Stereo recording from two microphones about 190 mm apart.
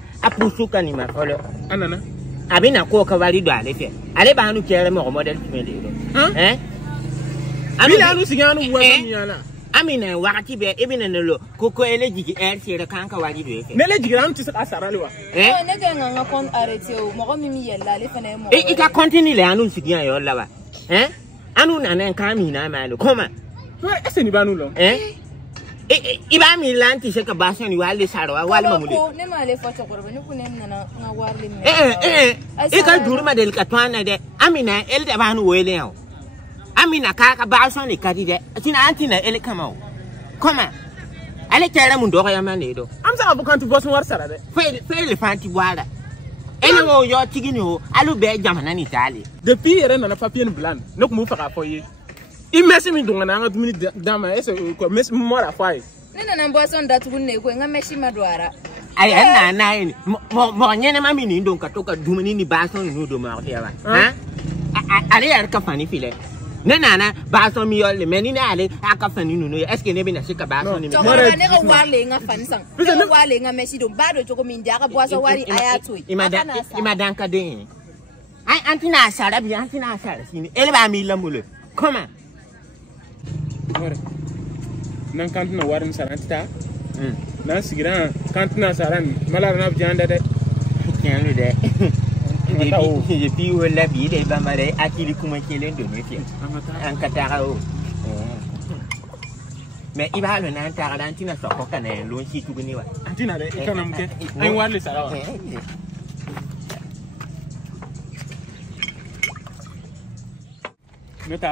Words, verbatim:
apusuka ni makolo amama abina ko ka walido ale fe ale ba anu kere mo model tumele eh amina anu siganu wa miana amina wakati be ebina nelo koko elejigi el sere kanka walido fe melejigi anu tisa asarale wa eh ne tenga nga kon arrêter o mo mimi yella le fene mo e ka continue le anu sigia yo lawa eh anu na na nka mina malo koma ese ni banu lo eh iba mi lanti se ka basa ni wale saro wale mamuli ne male foto ko be ni kunen na na warle mi eh eh e ka duruma del katwana de amina el de banu wele yo amina ka ka basa ni kadi de tina antina el kamao koma ale tera mun do ya mane do amsa abukantu boss war sara de fe fe le fanti wala ene wo yo tigini o alu be jamana ni tali depuis yere na papier blanc nok mu faka foye il merci mi donga na ngatu minute dama ese ko merci mo la fay nena na mboso ndatu kunne ko nga meshi madwara ay na na ni mo mo nyene mami ni ndonka toka dumini ni baso ni do ma ya ha ale yar ka fani file nena na baso mi yole meni na ale aka fani nu est ce que ne bi na shika baso ni mo re ne ko wale nga fani sang ne wale nga meshi do bado choko mi ndaka boso wari ayatu imada imadanka de ay antina sara bi antina sara sini ele ba mi lamule comment Ora. Nan kantina warin saranta. Hmm. Nan sigira kantina saran malar na bjanda de. Tiens de. Je pi ou la bi de bamare akili kuma kelen do ne fi. An katara o. Mais il va le nan tarantina so ko kana lo shi tuguni wa. Antina de ikana mke. Ai warle sarawa. Nota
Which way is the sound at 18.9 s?
5° left (ahead or behind).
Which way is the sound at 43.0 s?
15° left (ahead or behind).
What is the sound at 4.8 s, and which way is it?
Speech, 5° left (ahead or behind).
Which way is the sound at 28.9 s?
45° left (ahead or behind).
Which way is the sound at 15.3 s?
40° left (ahead or behind).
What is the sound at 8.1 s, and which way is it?
Speech, 20° left (ahead or behind).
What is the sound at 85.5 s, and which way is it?
Speech, 20° left (ahead or behind).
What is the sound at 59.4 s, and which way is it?
A man's voice, centre (ahead or behind).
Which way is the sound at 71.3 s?
60° left (ahead or behind).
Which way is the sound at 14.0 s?
15° left (ahead or behind).